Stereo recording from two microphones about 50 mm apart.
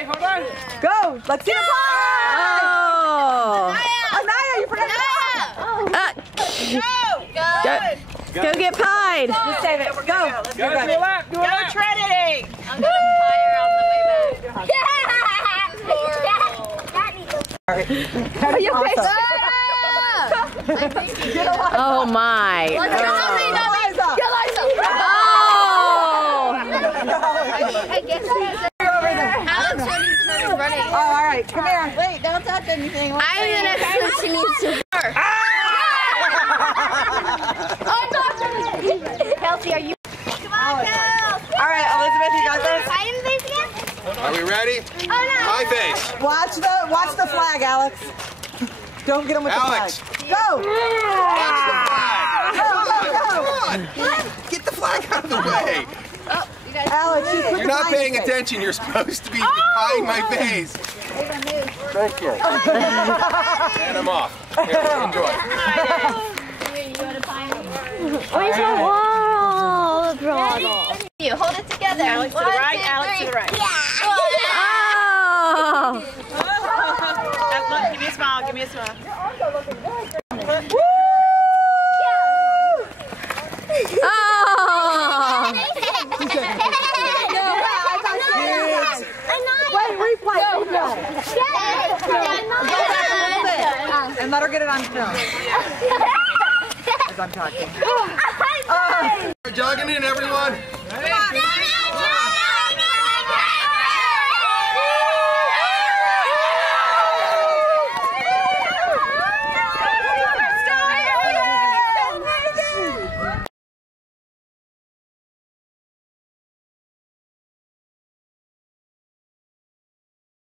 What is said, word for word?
Hold on. Go. Let's see the pie. Oh. Anaya, you forgot the pie. Uh, go. Go. Go get pied. Let's save it. Go. Go. Let's go. Do a lap. Do a lap. Trinity. I'm going to pie her on the way back. Yeah. Are you okay? I think you did. Oh my. Let's go. Oh. Get Liza. Oh. I guess Alex, what are you running? Oh, all right. Come here. Wait, don't touch anything. Let's I'm going to assume she needs to. Ah! Kelsey, are you? Come on, Kelsey. All right, Elizabeth, you got this? Fight in the face again? Are we ready? Oh, no. High face. Watch the, watch the flag, Alex. Don't get him with Alex. the flag. Go. Watch the flag. Go, go, go. Come on. Get the flag out of the way. Oh, you guys Alex, you You're not paying face. attention. You're supposed to be oh, eyeing my face. Thank you. And I'm off. Here, enjoy. You want to pie me? Where's my wall? Ready? You hold it together. Alex One, to the right, two, Alex three. to the right. Yeah. Oh. oh. Look, give me a smile, give me a smile. You're also looking good. Woo! Oh. Wait, replay. And let her get it on film. As I'm talking. Uh, We're jogging in, everyone. Ready?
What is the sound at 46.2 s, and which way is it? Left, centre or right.
Speech, left.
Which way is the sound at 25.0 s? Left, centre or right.
Centre.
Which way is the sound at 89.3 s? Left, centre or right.
Left.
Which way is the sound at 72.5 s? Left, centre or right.
Left.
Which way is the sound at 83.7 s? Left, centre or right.
Centre.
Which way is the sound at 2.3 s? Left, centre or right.
Centre.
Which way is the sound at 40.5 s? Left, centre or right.
Left.